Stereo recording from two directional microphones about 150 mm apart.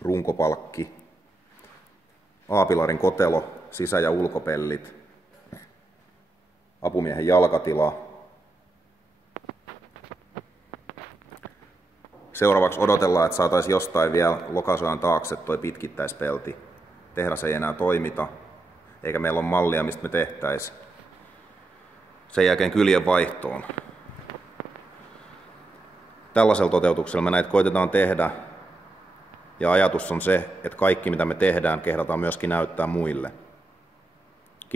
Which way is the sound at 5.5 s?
20° left (ahead or behind).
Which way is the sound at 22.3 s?
5° left (ahead or behind).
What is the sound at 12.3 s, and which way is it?
Speech, 15° left (ahead or behind).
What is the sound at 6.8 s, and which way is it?
Speech, 20° left (ahead or behind).